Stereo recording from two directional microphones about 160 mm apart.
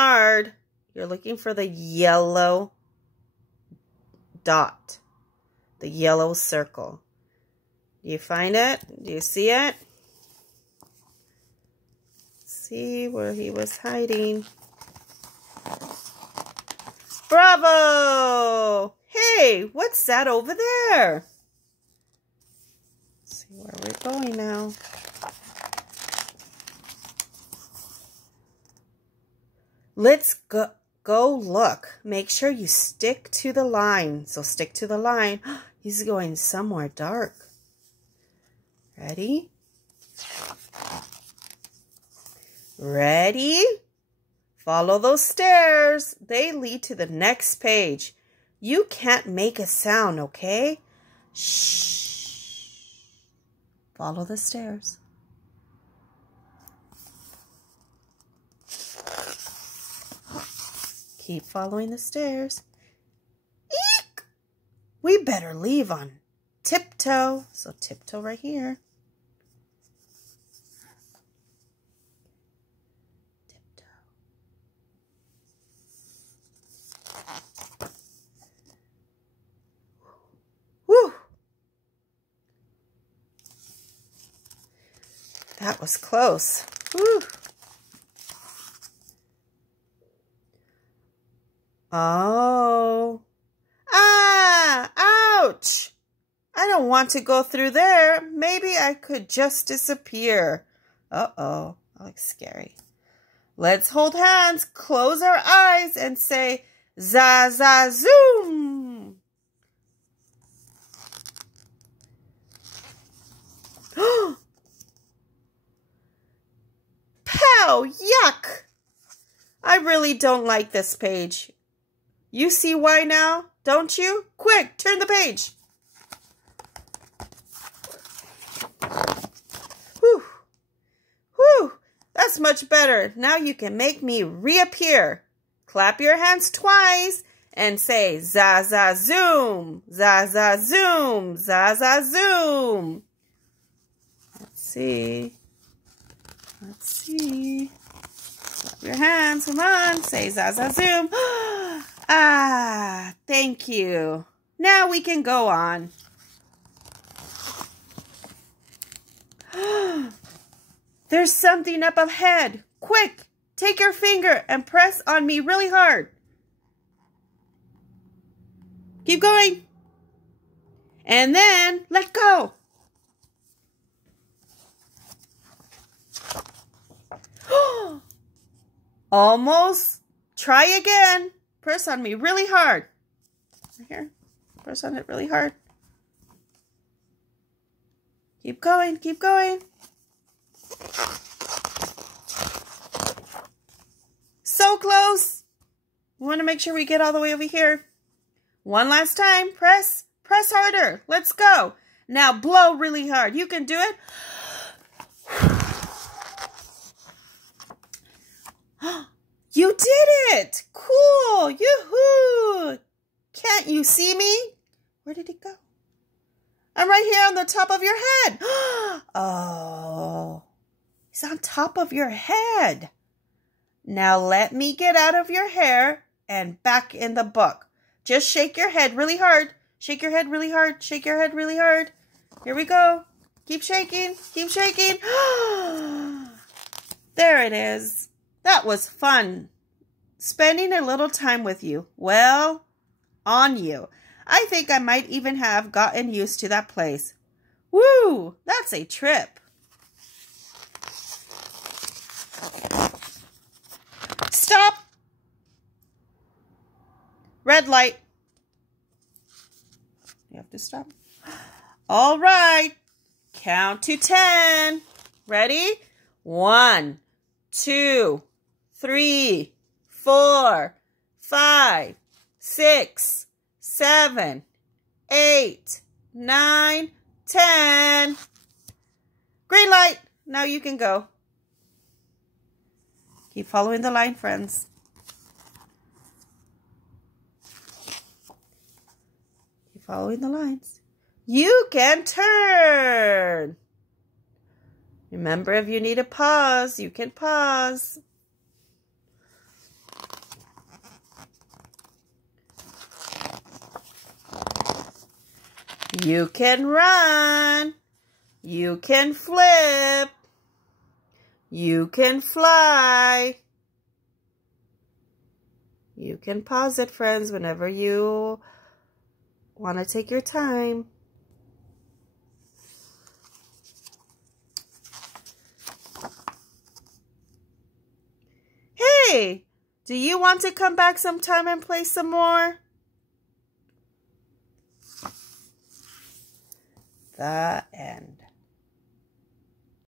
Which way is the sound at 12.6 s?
15° left (ahead or behind).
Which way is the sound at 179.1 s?
15° left (ahead or behind).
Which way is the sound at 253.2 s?
10° left (ahead or behind).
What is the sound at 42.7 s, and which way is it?
Speech, 15° left (ahead or behind).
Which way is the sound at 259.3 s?
5° right (ahead or behind).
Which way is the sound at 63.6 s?
15° left (ahead or behind).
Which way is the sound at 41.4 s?
40° left (ahead or behind).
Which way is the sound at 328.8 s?
15° left (ahead or behind).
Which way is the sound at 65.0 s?
15° left (ahead or behind).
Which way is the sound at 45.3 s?
15° left (ahead or behind).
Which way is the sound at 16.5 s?
10° left (ahead or behind).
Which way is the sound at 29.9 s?
15° left (ahead or behind).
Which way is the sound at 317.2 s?
20° left (ahead or behind).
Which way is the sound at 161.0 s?
15° left (ahead or behind).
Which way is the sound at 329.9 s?
15° left (ahead or behind).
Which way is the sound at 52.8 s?
15° left (ahead or behind).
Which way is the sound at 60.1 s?
30° left (ahead or behind).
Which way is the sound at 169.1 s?
10° left (ahead or behind).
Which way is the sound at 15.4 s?
15° left (ahead or behind).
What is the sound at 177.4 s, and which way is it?
Gasp, 15° left (ahead or behind).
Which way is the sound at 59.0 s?
15° left (ahead or behind).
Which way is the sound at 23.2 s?
15° left (ahead or behind).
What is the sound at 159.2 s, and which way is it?
Gasp, centre (ahead or behind).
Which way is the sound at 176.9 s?
20° left (ahead or behind).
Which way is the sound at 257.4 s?
15° left (ahead or behind).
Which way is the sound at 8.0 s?
20° left (ahead or behind).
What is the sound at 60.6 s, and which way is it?
Zipper, 20° left (ahead or behind).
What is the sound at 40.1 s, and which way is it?
Zipper, 15° right (ahead or behind).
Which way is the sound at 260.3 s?
15° left (ahead or behind).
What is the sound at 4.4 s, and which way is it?
Speech, 15° left (ahead or behind).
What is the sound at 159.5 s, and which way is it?
Gasp, 10° left (ahead or behind).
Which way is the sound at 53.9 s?
15° left (ahead or behind).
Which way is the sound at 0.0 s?
15° left (ahead or behind).